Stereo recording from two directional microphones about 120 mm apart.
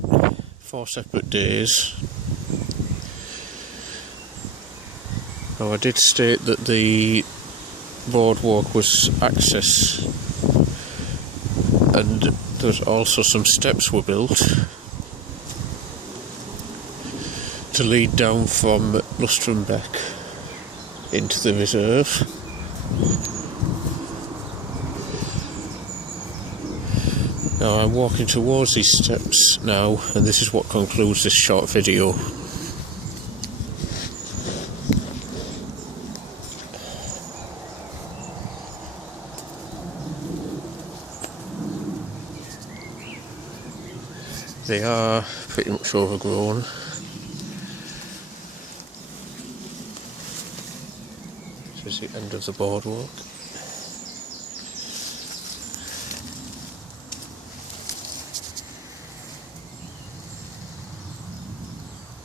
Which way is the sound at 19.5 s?
70° right (ahead or behind).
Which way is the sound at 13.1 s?
90° right.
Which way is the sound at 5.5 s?
20° right (ahead or behind).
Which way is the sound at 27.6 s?
50° right (ahead or behind).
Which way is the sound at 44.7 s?
15° right (ahead or behind).